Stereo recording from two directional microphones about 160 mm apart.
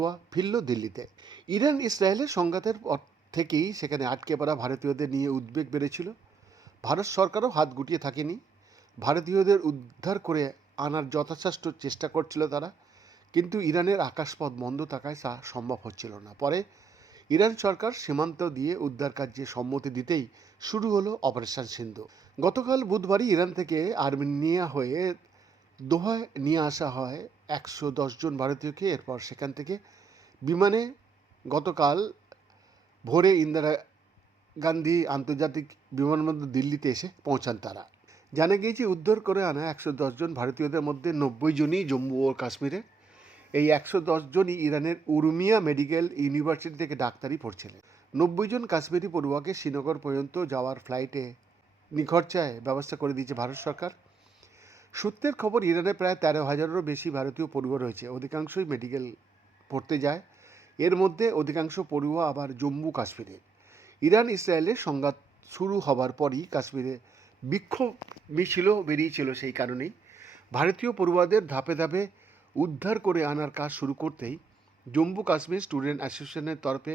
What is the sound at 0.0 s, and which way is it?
Speech, 25° right (ahead or behind).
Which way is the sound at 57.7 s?
15° right (ahead or behind).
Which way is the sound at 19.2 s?
20° right (ahead or behind).